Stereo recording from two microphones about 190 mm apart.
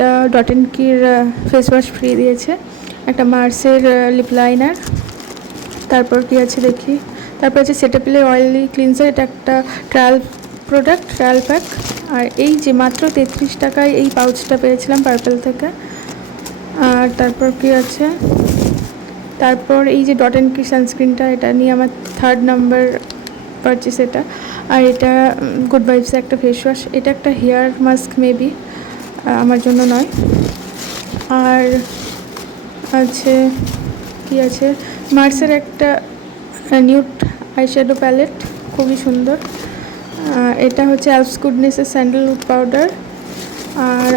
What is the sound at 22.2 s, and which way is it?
A woman's voice, 50° right (ahead or behind).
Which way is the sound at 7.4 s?
55° right (ahead or behind).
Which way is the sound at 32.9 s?
45° right (ahead or behind).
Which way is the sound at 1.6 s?
55° right (ahead or behind).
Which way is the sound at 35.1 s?
50° right (ahead or behind).